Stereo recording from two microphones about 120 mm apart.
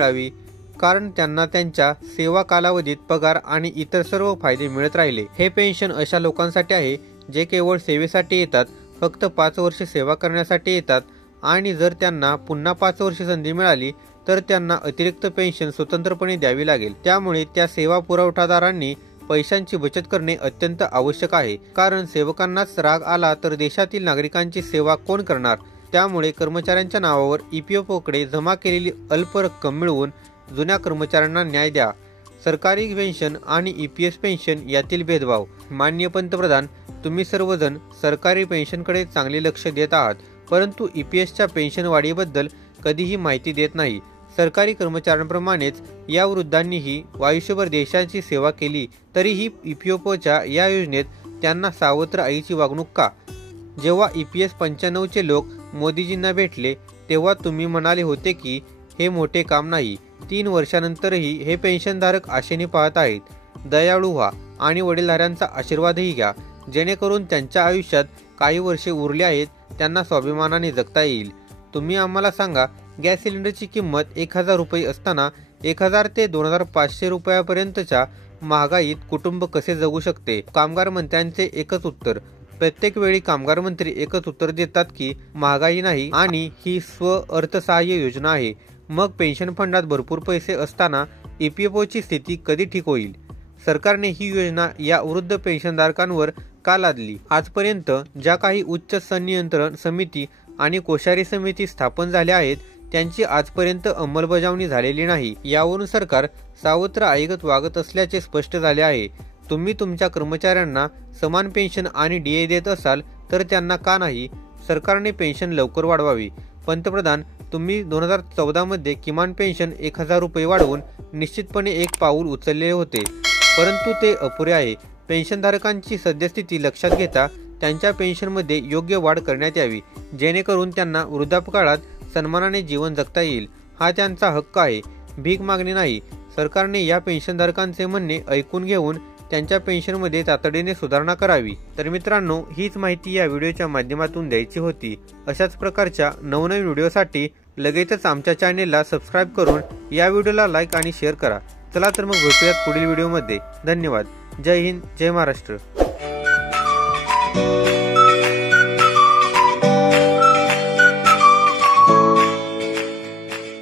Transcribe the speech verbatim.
करावी, कारण त्यांना त्यांच्या सेवा कालावधीत पगार आणि इतर सर्व फायदे मिळत राहिले। हे पेन्शन अशा लोकांसाठी आहे जे केवळ सेवेसाठी येतात, फक्त पाच वर्ष सेवा करण्यासाठी येतात आणि जर त्यांना पुन्हा पाच वर्ष संधी मिळाली तर त्यांना अतिरिक्त पेन्शन स्वतंत्रपणे द्यावी लागेल। त्यामुळे त्या सेवा पुरवठादारांनी पैशांची बचत करणे अत्यंत आवश्यक आहे, कारण सेवकांनाच राग आला तर देशातील नागरिकांची सेवा कोण करणार। त्यामुळे कर्मचाऱ्यांच्या नावावर ईपीएफओकडे जमा केलेली अल्प रक्कम मिळवून जुन्या कर्मचाऱ्यांना न्याय द्या। सरकारी पेन्शन आणि ईपीएस पेन्शन यातील भेदभाव। माननीय पंतप्रधान, तुम्ही सर्वजण सरकारी पेन्शनकडे चांगले लक्ष देत आहात, परंतु ईपीएसच्या पेन्शन वाढीबद्दल कधीही माहिती देत नाही। सरकारी कर्मचाऱ्यांप्रमाणेच या वृद्धांनीही आयुष्यभर देशाची सेवा केली, तरीही ईपीएफओच्या या योजनेत त्यांना सावत्र आईची वागणूक का? जेव्हा ईपीएस पंच्याण्णव चे लोक मोदीजींना भेटले तेव्हा तुम्ही म्हणाले होते की हे मोठे काम नाही। तीन वर्षानंतरही हे पेन्शनधारक आशेने पाहत आहेत। दयाळू व्हा आणि वडीलधाऱ्यांचा आशीर्वादही घ्या, जेणेकरून त्यांच्या आयुष्यात काही वर्षे उरले आहेत त्यांना स्वाभिमानाने जगता येईल। तुम्ही आम्हाला सांगा, गॅस सिलेंडरची किंमत एक हजार रुपये असताना एक हजार ते दोन हजार पाचशे रुपयापर्यंतच्या महागाईत कुटुंब कसे जगू शकते? कामगार मंत्र्यांचे एकच उत्तर। प्रत्येक वेळी कामगार मंत्री एकच उत्तर देतात की महागाई नाही आणि ही स्व अर्थसहाय्य योजना आहे। मग पेन्शन फंडात भरपूर पैसे असताना ईपीएफओची स्थिती कधी ठीक होईल? सरकारने ही योजना या वृद्ध पेन्शनधारकांवर का लादली? आजपर्यंत ज्या काही उच्च संनियंत्रण समिती आणि कोश्यारी समिती स्थापन झाल्या आहेत त्यांची आजपर्यंत अंमलबजावणी झालेली नाही। यावरून सरकार सावत्र आईगत वागत असल्याचे स्पष्ट झाले आहे। तुम्ही तुमच्या कर्मचाऱ्यांना समान पेन्शन आणि डीए देत असाल तर त्यांना का नाही? सरकारने पेन्शन लवकर वाढवावी। पंतप्रधान, तुम्ही दोन हजार चौदा मध्ये किमान पेन्शन एक हजार रुपये वाढवून निश्चितपणे एक पाऊल उचलले होते, परंतु ते अपुरे आहे। पेन्शनधारकांची सद्यस्थिती लक्षात घेता त्यांच्या पेन्शनमध्ये योग्य वाढ करण्यात यावी, जेणेकरून त्यांना वृद्धापकाळात सन्मानाने जीवन जगता येईल। हा त्यांचा हक्क आहे, भीक मागणे नाही। सरकारने या पेन्शनधारकांचे म्हणणे ऐकून घेऊन त्यांच्या पेन्शनमध्ये तातडीने सुधारणा करावी। तर मित्रांनो, हीच माहिती या व्हिडिओच्या माध्यमातून द्यायची होती। अशाच प्रकारच्या नवनवीन व्हिडिओसाठी लगेचच आमच्या चॅनेलला सबस्क्राईब करून या व्हिडिओला लाईक आणि शेअर करा। चला तर मग भेटूयात पुढील व्हिडिओमध्ये। धन्यवाद। जय हिंद, जय महाराष्ट्र।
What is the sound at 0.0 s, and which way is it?
Speech, 35° right (ahead or behind).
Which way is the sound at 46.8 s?
35° right (ahead or behind).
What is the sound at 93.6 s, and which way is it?
Speech, 25° right (ahead or behind).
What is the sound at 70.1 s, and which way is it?
A man's voice, 30° right (ahead or behind).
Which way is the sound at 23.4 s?
30° right (ahead or behind).